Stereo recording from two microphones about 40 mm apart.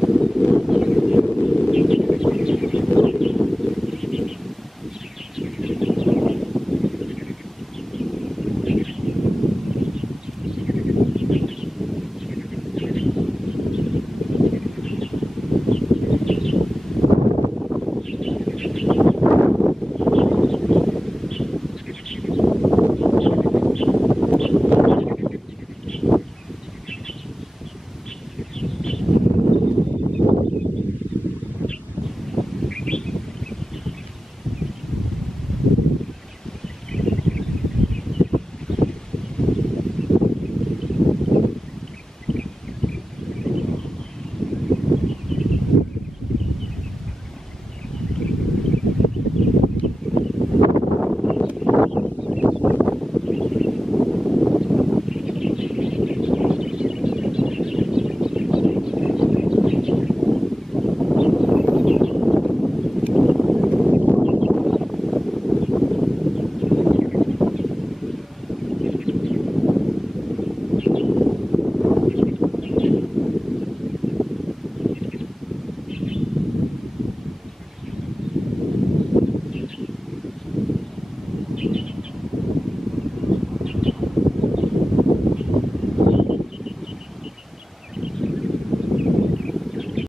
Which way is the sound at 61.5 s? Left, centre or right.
Centre.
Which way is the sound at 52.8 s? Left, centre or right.
Centre.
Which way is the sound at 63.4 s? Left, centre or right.
Centre.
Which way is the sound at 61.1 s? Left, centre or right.
Centre.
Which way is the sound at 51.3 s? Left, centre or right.
Centre.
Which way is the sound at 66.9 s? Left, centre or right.
Centre.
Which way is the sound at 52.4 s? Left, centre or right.
Centre.